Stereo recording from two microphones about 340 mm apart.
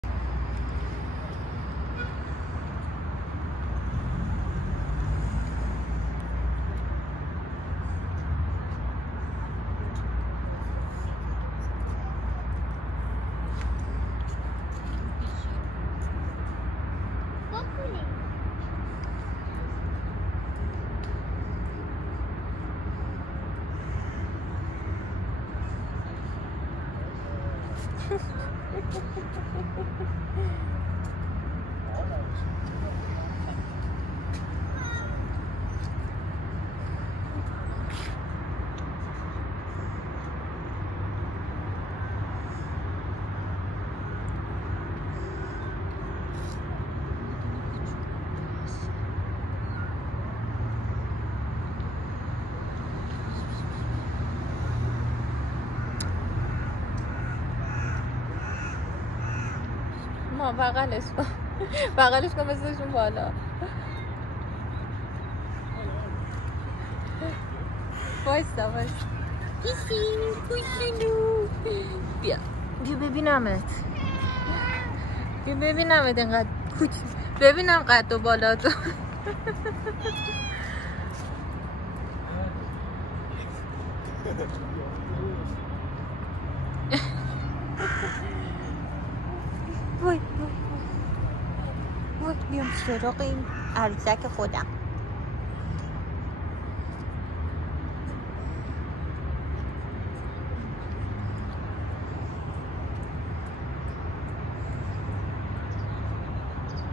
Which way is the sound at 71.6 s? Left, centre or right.
Centre.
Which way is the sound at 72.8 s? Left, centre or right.
Centre.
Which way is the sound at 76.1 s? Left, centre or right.
Centre.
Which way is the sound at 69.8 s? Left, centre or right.
Centre.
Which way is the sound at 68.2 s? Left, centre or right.
Left.